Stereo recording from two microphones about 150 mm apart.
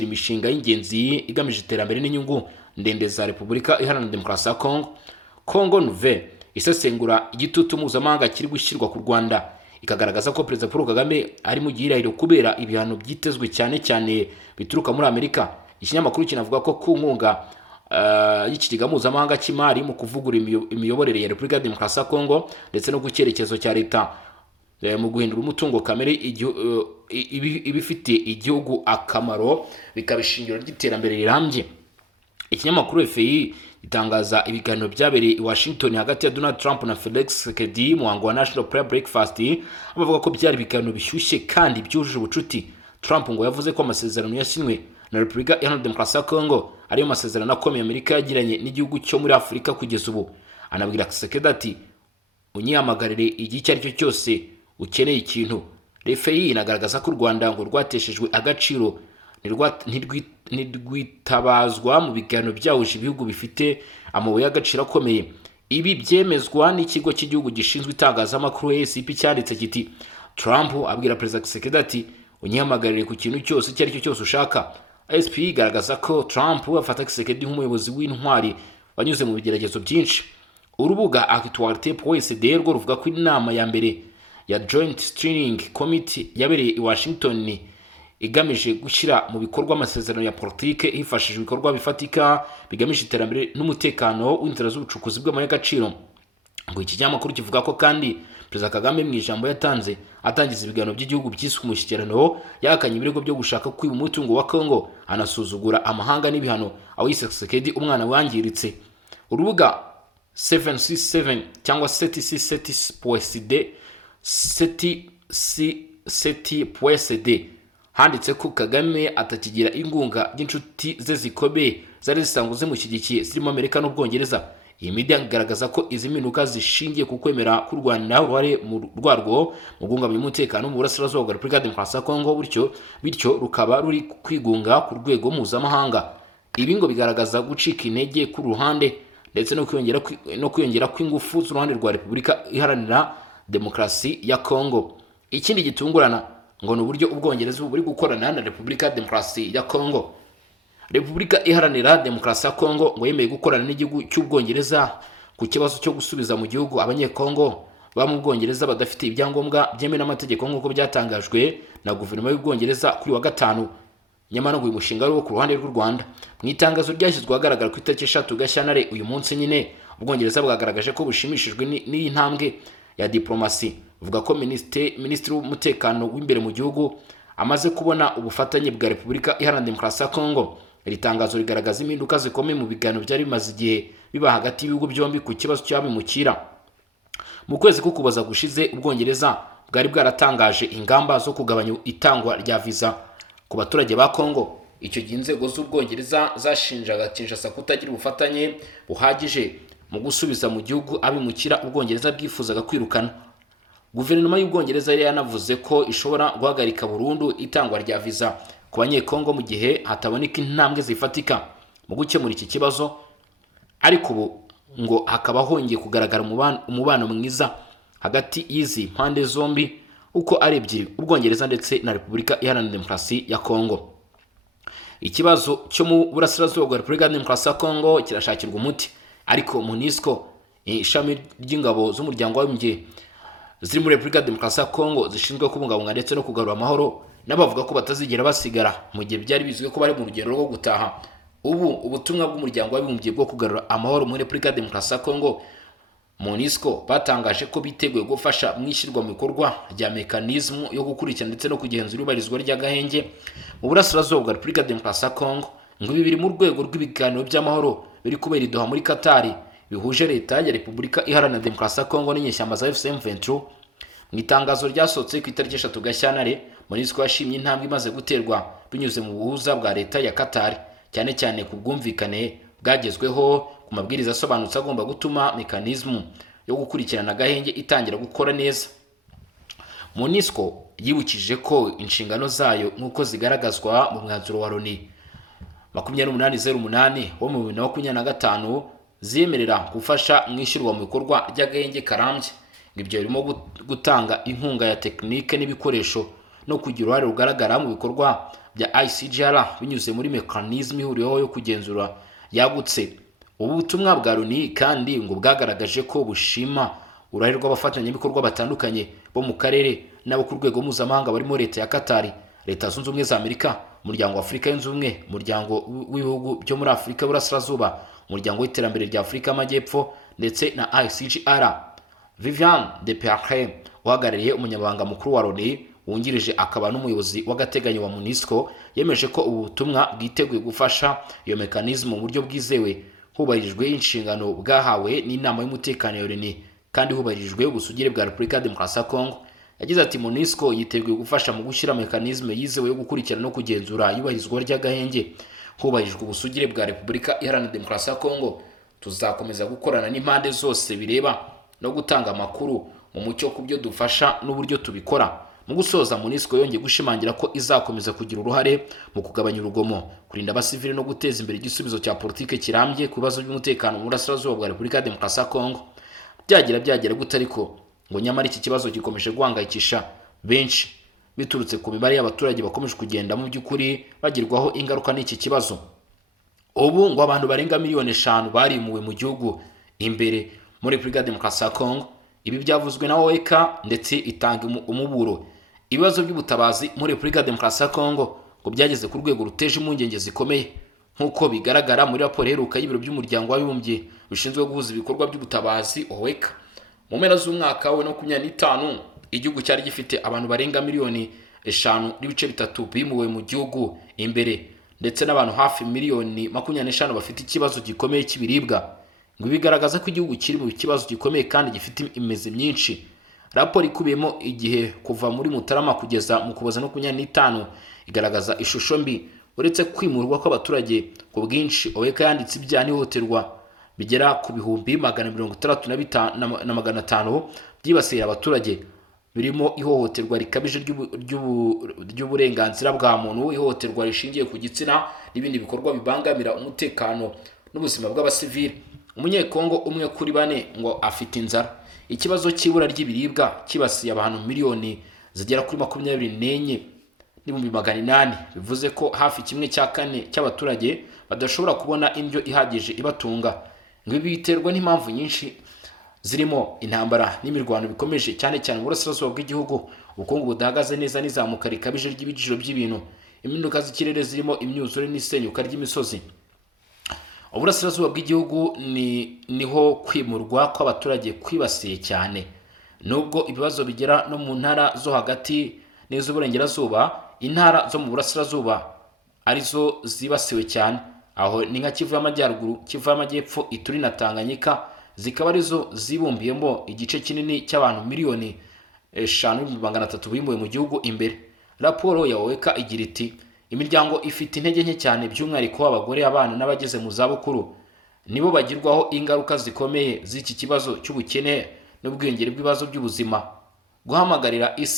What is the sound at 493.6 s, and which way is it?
Speech, 25° left (ahead or behind).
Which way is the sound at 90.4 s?
50° left (ahead or behind).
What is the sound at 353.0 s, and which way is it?
Speech, 70° left (ahead or behind).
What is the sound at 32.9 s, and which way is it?
Speech, 50° left (ahead or behind).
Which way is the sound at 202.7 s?
45° left (ahead or behind).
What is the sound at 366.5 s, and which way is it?
Speech, 65° left (ahead or behind).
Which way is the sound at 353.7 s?
55° left (ahead or behind).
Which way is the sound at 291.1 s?
70° left (ahead or behind).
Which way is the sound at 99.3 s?
45° left (ahead or behind).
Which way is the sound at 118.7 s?
50° left (ahead or behind).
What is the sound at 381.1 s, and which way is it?
Speech, 20° left (ahead or behind).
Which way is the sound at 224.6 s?
45° left (ahead or behind).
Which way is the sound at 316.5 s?
55° left (ahead or behind).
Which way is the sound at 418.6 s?
60° left (ahead or behind).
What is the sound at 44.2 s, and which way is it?
Speech, 45° left (ahead or behind).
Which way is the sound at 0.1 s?
45° left (ahead or behind).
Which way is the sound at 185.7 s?
50° left (ahead or behind).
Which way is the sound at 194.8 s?
70° left (ahead or behind).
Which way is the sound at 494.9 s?
60° left (ahead or behind).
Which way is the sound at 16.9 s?
45° left (ahead or behind).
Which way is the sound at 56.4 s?
20° left (ahead or behind).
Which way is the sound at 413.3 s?
60° left (ahead or behind).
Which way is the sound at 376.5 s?
60° left (ahead or behind).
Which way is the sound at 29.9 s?
70° left (ahead or behind).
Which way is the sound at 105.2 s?
15° left (ahead or behind).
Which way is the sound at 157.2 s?
20° left (ahead or behind).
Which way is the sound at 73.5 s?
15° left (ahead or behind).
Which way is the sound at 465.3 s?
25° left (ahead or behind).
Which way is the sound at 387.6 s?
50° left (ahead or behind).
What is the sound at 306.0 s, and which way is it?
Speech, 50° left (ahead or behind).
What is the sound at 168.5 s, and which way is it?
Speech, 55° left (ahead or behind).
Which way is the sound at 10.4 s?
40° left (ahead or behind).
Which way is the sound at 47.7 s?
45° left (ahead or behind).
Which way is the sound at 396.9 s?
60° left (ahead or behind).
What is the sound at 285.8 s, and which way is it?
Speech, 50° left (ahead or behind).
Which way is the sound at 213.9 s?
20° left (ahead or behind).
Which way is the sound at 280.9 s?
55° left (ahead or behind).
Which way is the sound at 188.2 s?
55° left (ahead or behind).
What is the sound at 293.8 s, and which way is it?
Speech, 50° left (ahead or behind).